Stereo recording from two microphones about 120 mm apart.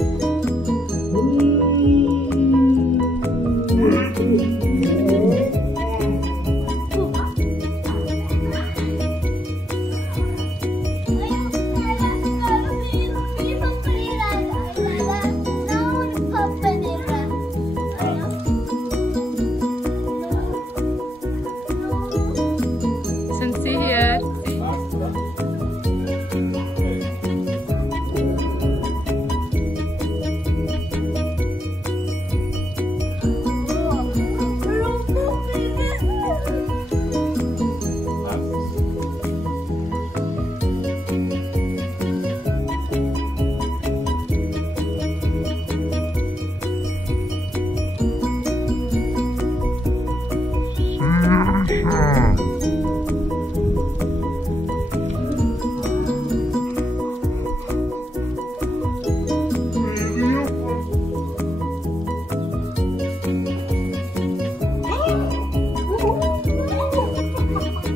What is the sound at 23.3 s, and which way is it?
Music, 15° left (ahead or behind).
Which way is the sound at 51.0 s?
20° left (ahead or behind).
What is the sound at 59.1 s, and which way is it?
Music, centre (ahead or behind).